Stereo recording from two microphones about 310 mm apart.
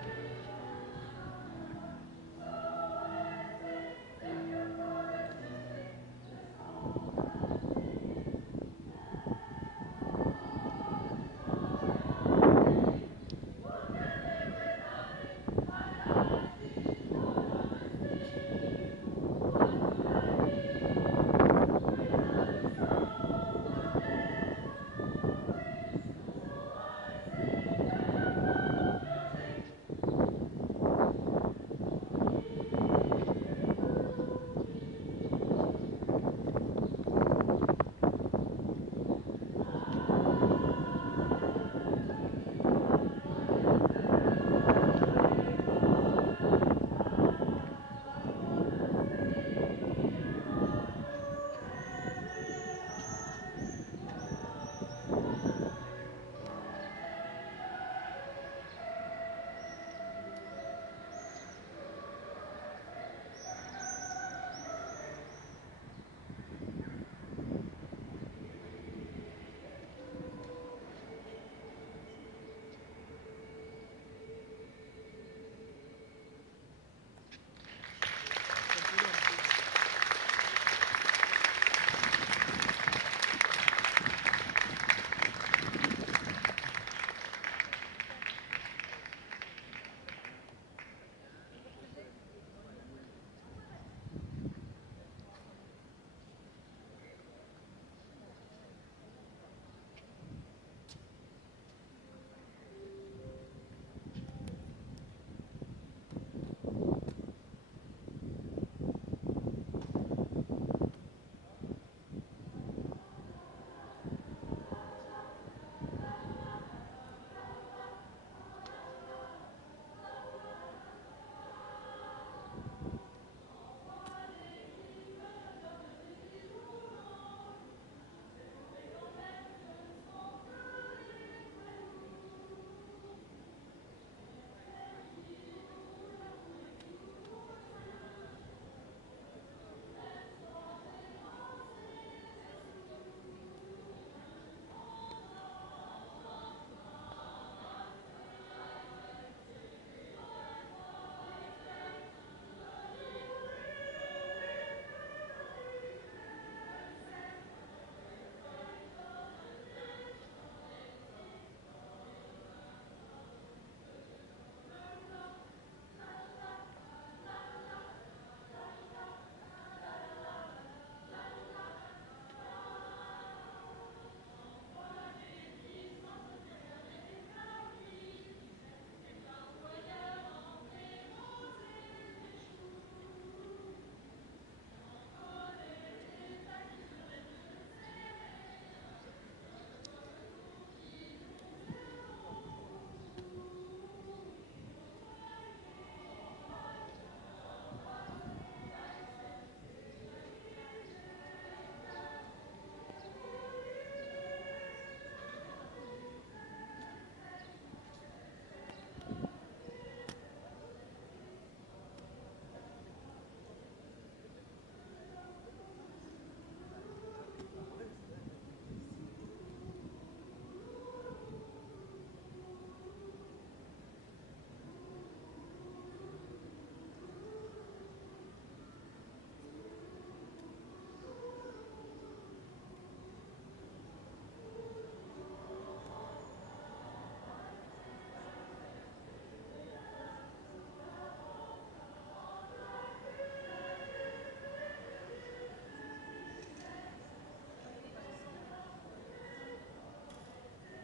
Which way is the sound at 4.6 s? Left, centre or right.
Centre.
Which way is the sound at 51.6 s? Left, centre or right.
Centre.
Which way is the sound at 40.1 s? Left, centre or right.
Centre.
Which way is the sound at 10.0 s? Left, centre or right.
Centre.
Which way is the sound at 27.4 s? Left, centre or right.
Centre.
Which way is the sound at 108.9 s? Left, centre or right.
Left.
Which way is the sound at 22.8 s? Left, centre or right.
Centre.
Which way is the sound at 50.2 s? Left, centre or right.
Centre.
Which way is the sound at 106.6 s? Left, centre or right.
Left.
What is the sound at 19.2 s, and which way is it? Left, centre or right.
Vehicle, left.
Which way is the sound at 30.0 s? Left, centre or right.
Centre.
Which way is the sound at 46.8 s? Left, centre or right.
Centre.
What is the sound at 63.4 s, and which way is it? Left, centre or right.
Dog, centre.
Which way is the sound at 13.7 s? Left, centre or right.
Centre.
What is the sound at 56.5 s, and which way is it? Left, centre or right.
Music, centre.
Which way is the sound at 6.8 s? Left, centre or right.
Centre.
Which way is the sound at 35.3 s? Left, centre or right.
Left.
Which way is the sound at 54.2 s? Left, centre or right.
Centre.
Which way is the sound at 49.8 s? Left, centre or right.
Left.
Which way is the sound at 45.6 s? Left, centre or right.
Centre.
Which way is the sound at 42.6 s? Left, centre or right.
Centre.